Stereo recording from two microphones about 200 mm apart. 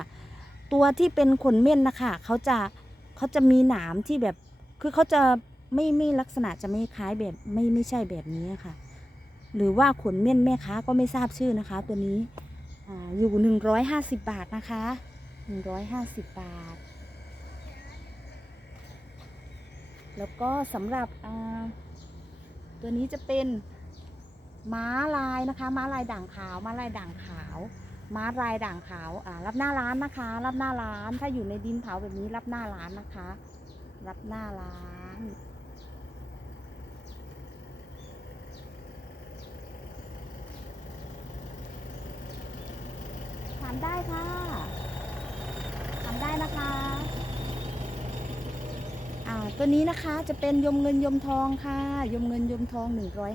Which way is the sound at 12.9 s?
15° right (ahead or behind).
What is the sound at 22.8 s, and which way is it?
Speech, 5° right (ahead or behind).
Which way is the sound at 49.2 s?
Centre (ahead or behind).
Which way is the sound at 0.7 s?
Centre (ahead or behind).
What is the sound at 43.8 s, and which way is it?
Vehicle, 15° left (ahead or behind).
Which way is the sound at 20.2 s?
5° right (ahead or behind).